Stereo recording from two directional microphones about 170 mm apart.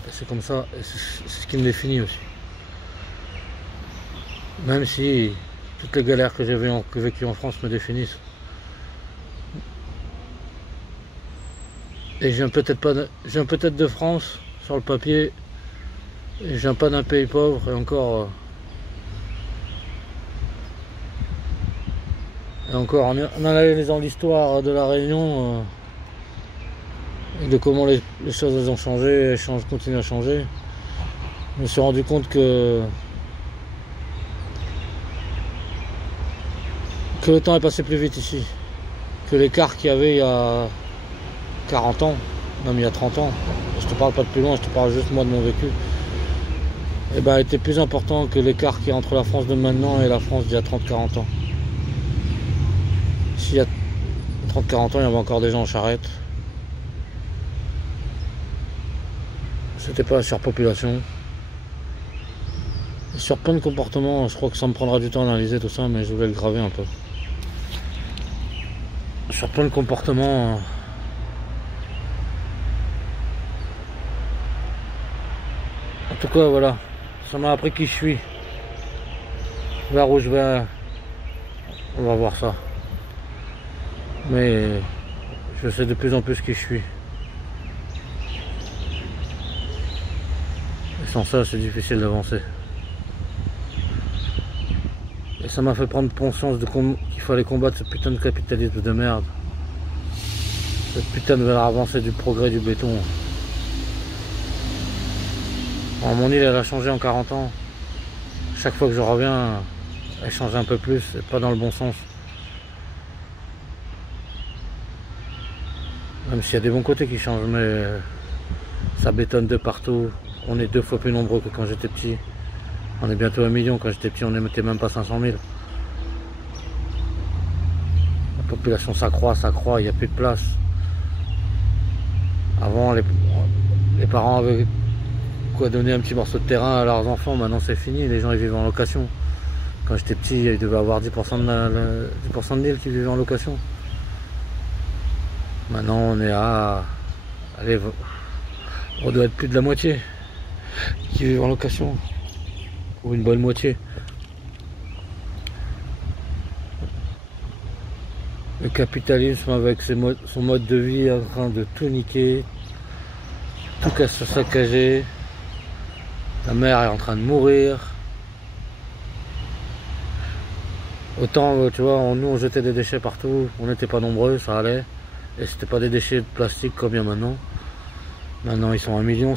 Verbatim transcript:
C'est comme ça, c'est ce qui me définit aussi. Même si toutes les galères que j'ai vécues en France me définissent. Et je viens peut-être pas de, je viens peut-être de France sur le papier, et je viens pas d'un pays pauvre, et encore, et encore en, en analysant l'histoire de la Réunion euh, et de comment les, les choses elles ont changé, et changent, continuent à changer, je me suis rendu compte que que le temps est passé plus vite ici, que l'écart qu'il y avait il y a quarante ans, même il y a trente ans, je te parle pas de plus loin, je te parle juste moi de mon vécu, et ben était plus important que l'écart qu'il y a entre la France de maintenant et la France d'il y a trente quarante ans. S'il y a trente quarante ans, il y avait encore des gens en charrette. C'était pas la surpopulation. Et sur plein de comportements, je crois que ça me prendra du temps d'analyser tout ça, mais je voulais le graver un peu. Sur plein de comportements, en tout cas voilà, ça m'a appris qui je suis, vers où je vais, on va voir ça. Mais je sais de plus en plus qui je suis. Et sans ça, c'est difficile d'avancer. Et ça m'a fait prendre conscience de qu'il fallait combattre ce putain de capitalisme de merde. Cette putain de valeur avancée du progrès du béton. Alors, mon île, elle a changé en quarante ans. Chaque fois que je reviens, elle change un peu plus, et pas dans le bon sens. Même s'il y a des bons côtés qui changent, mais ça bétonne de partout. On est deux fois plus nombreux que quand j'étais petit. On est bientôt un million. Quand j'étais petit, on n'était même pas cinq cent mille. La population s'accroît, s'accroît, il n'y a plus de place. Avant, les, les parents avaient quoi donner un petit morceau de terrain à leurs enfants. Maintenant, c'est fini. Les gens ils vivent en location. Quand j'étais petit, il devait y avoir dix pour cent de l'île qui vivaient en location. Maintenant on est à... Allez, on doit être plus de la moitié qui vivent en location. Ou une bonne moitié. Le capitalisme avec ses modes, son mode de vie est en train de tout niquer. Tout casse saccager. La mer est en train de mourir. Autant, tu vois, nous on jetait des déchets partout. On n'était pas nombreux, ça allait. Et c'était pas des déchets de plastique comme il y a maintenant. Maintenant ils sont un million,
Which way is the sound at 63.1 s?
20° left (ahead or behind).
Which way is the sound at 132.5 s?
15° left (ahead or behind).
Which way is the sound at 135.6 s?
5° left (ahead or behind).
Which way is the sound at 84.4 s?
10° left (ahead or behind).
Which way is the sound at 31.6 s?
20° left (ahead or behind).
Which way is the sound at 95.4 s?
10° left (ahead or behind).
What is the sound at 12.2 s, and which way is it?
Speech, 20° left (ahead or behind).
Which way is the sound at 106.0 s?
15° left (ahead or behind).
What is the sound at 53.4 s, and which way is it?
Speech, 20° left (ahead or behind).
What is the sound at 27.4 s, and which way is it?
Speech, 20° left (ahead or behind).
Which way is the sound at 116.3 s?
10° left (ahead or behind).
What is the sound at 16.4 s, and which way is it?
Speech, 20° left (ahead or behind).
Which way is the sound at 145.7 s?
15° left (ahead or behind).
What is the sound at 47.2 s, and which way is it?
Speech, 20° left (ahead or behind).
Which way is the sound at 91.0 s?
10° left (ahead or behind).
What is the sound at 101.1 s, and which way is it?
Speech, 10° left (ahead or behind).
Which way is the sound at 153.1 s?
5° left (ahead or behind).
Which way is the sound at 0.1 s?
15° left (ahead or behind).